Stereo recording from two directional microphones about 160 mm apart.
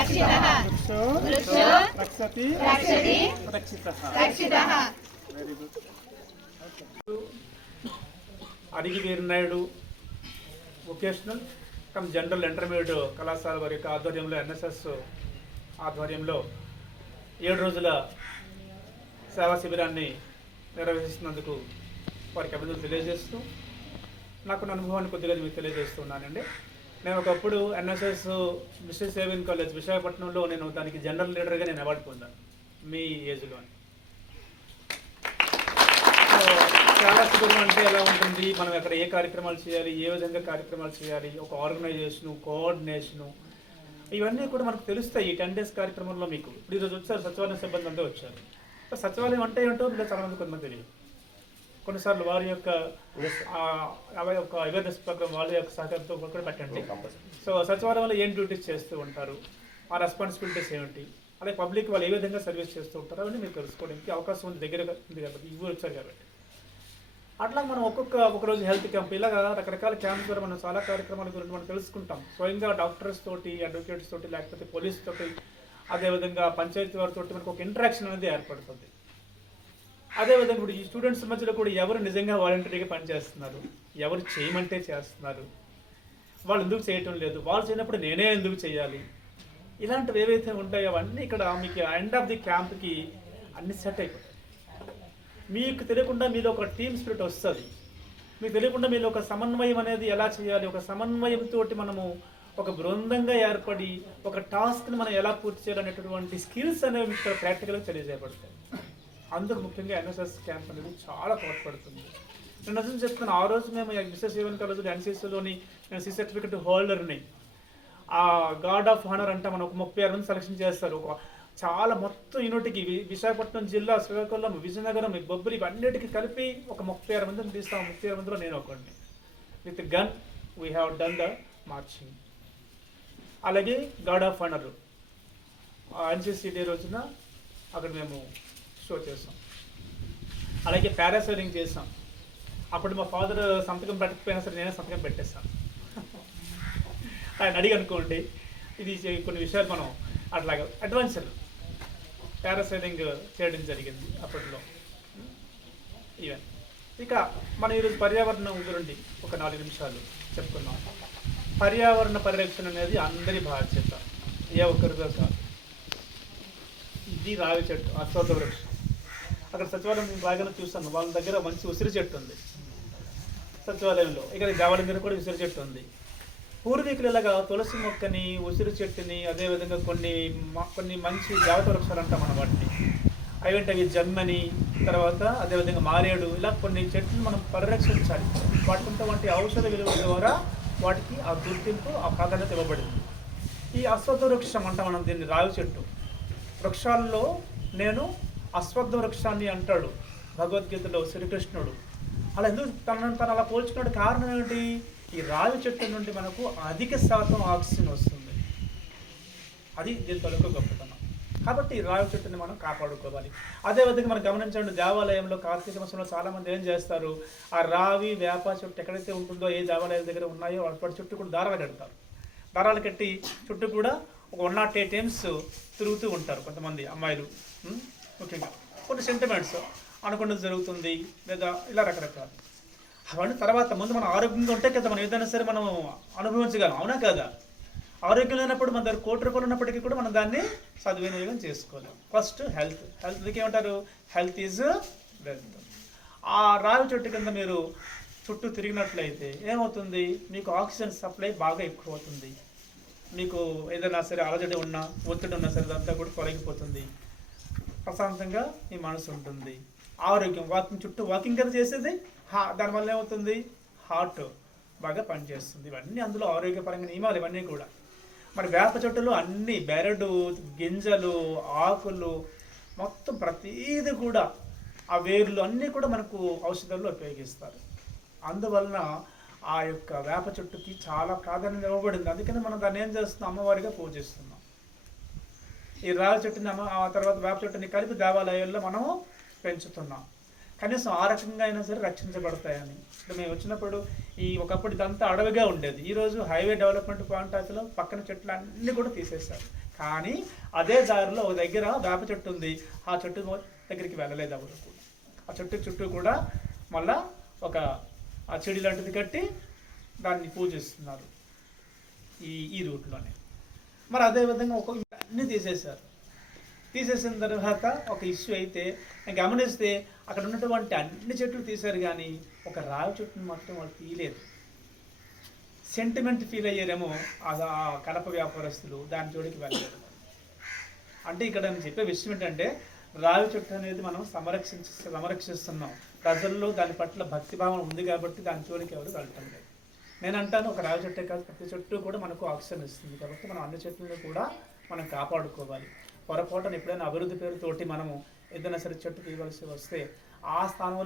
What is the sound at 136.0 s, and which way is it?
A man's voice, 10° right (ahead or behind).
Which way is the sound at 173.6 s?
5° right (ahead or behind).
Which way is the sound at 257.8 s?
5° right (ahead or behind).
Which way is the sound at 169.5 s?
Centre (ahead or behind).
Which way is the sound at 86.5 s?
10° right (ahead or behind).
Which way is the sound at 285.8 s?
5° right (ahead or behind).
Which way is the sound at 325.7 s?
5° right (ahead or behind).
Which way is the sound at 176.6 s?
Centre (ahead or behind).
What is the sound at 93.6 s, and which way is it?
Speech, 10° right (ahead or behind).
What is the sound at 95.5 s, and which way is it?
Speech, 10° right (ahead or behind).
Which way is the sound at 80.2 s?
10° right (ahead or behind).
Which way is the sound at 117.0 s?
10° right (ahead or behind).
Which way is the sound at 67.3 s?
10° right (ahead or behind).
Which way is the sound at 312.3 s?
Centre (ahead or behind).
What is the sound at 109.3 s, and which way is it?
Speech, 10° right (ahead or behind).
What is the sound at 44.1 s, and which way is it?
A man's voice, 10° right (ahead or behind).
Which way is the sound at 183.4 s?
Centre (ahead or behind).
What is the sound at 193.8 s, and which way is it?
Speech, 5° right (ahead or behind).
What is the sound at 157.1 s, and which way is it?
Speech, 10° right (ahead or behind).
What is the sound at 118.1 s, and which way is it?
A man's voice, 10° right (ahead or behind).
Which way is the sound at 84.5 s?
10° right (ahead or behind).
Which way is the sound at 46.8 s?
15° right (ahead or behind).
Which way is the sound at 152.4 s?
10° right (ahead or behind).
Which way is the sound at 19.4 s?
10° right (ahead or behind).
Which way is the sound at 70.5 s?
10° right (ahead or behind).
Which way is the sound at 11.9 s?
10° right (ahead or behind).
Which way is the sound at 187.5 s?
5° right (ahead or behind).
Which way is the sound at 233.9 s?
5° right (ahead or behind).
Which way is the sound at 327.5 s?
Centre (ahead or behind).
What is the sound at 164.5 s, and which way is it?
Speech, 10° right (ahead or behind).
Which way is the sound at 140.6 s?
10° right (ahead or behind).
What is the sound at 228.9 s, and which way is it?
Speech, centre (ahead or behind).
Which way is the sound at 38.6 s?
10° right (ahead or behind).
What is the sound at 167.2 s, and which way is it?
Speech, 5° right (ahead or behind).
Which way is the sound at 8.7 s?
10° right (ahead or behind).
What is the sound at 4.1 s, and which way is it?
A man's voice, 15° right (ahead or behind).